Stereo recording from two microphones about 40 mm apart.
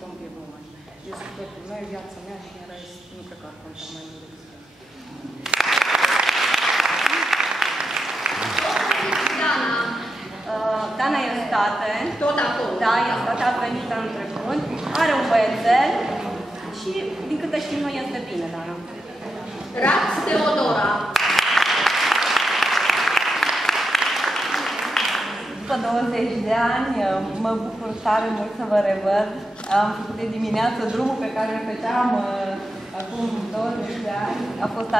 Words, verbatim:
Eu sper că mai viața mea și în rest nu cred că ar conta mai mult decât asta. Dana. Dana Iostate. Tot acolo. Da, Iostate a venit anul trecut. Are un băiețel și, din câte știm noi, este bine, Dana. Rax Teodora. După douăzeci de ani, mă bucur tare mult să vă revăd. Am făcut de dimineață drumul pe care îl făceam acum douăzeci de ani. A fost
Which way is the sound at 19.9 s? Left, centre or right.
Centre.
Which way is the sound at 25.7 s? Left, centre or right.
Centre.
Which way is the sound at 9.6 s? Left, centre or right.
Centre.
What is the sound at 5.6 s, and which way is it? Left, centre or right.
Applause, centre.